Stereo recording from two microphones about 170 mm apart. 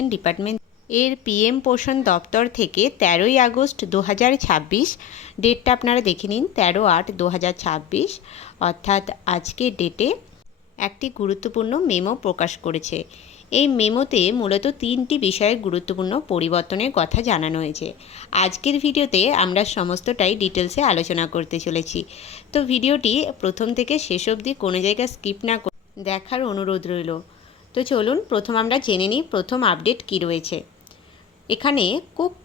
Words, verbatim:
Department এর PM পোষণ দপ্তর থেকে তেরোই আগস্ট দু হাজার ছাব্বিশ ডেটটা আপনারা দেখে নিন, তেরো আট দু হাজার ছাব্বিশ অর্থাৎ আজকের ডেটে একটি গুরুত্বপূর্ণ মেমো প্রকাশ করেছে। এই মেমোতে মূলত তিনটি বিষয়ে গুরুত্বপূর্ণ পরিবর্তনের কথা জানানো হয়েছে। আজকের ভিডিওতে আমরা সমস্তটাই ডিটেলসে আলোচনা করতে চলেছি, তো ভিডিওটি প্রথম থেকে শেষ অবধি কোনো জায়গায় স্কিপ না করে দেখার অনুরোধ রইল। তো চলুন প্রথম আমরা জেনে নিই প্রথম আপডেট কী রয়েছে। এখানে কুক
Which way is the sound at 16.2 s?
35° left (ahead or behind).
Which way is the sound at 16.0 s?
25° left (ahead or behind).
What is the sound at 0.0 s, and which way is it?
Speech, 40° left (ahead or behind).